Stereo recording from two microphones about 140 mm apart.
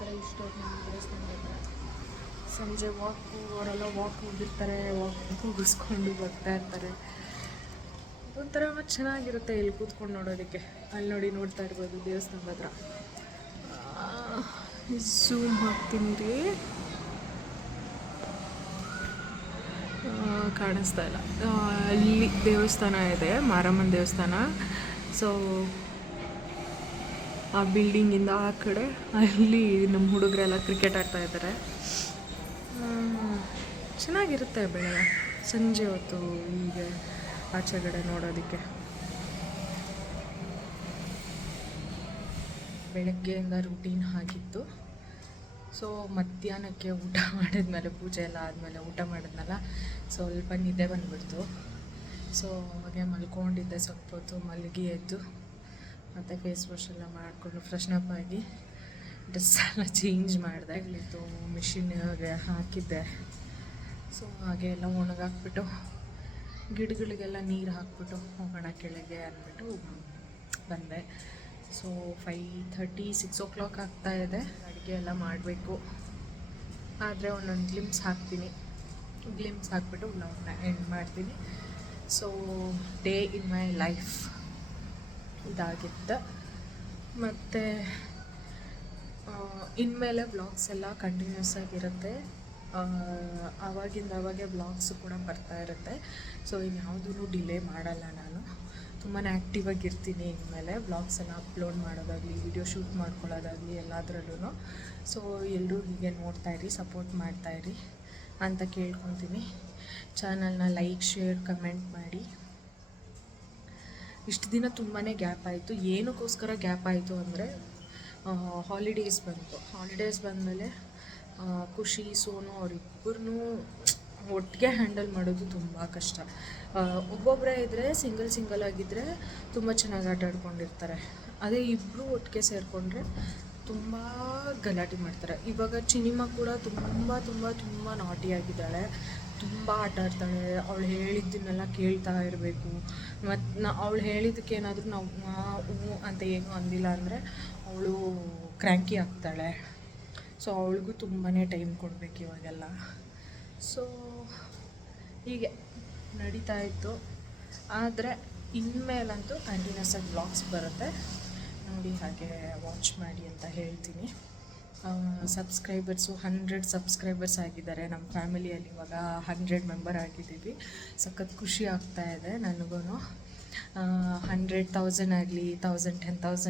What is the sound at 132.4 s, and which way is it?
Speech, 5° left (ahead or behind).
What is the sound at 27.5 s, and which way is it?
A woman's voice, 15° right (ahead or behind).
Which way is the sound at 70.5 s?
Centre (ahead or behind).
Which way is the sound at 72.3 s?
5° left (ahead or behind).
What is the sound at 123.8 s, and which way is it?
A woman's voice, centre (ahead or behind).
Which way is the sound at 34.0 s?
Centre (ahead or behind).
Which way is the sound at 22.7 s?
5° right (ahead or behind).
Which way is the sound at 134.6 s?
Centre (ahead or behind).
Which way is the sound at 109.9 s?
5° left (ahead or behind).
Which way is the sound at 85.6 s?
Centre (ahead or behind).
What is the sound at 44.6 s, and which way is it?
Music, 5° left (ahead or behind).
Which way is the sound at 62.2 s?
15° right (ahead or behind).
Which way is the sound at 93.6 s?
5° right (ahead or behind).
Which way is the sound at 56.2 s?
5° left (ahead or behind).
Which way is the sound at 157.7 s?
Centre (ahead or behind).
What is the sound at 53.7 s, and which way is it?
Speech, 5° left (ahead or behind).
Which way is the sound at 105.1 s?
Centre (ahead or behind).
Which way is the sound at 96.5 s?
5° right (ahead or behind).